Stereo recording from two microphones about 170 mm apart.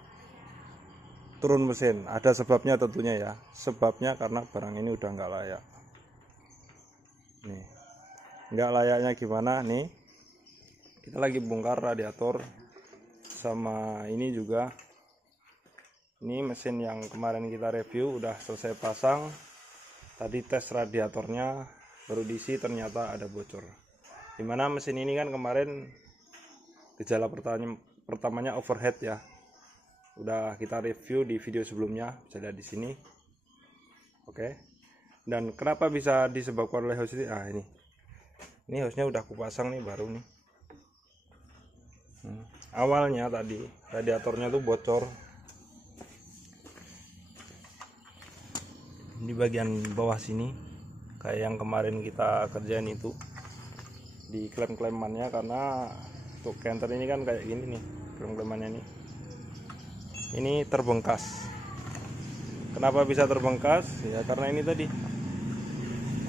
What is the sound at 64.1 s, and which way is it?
Speech, 25° right (ahead or behind).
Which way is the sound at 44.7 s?
20° right (ahead or behind).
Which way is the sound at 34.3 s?
10° right (ahead or behind).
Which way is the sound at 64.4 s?
10° right (ahead or behind).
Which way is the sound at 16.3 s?
10° right (ahead or behind).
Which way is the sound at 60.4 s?
5° right (ahead or behind).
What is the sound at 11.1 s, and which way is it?
A man's voice, 10° right (ahead or behind).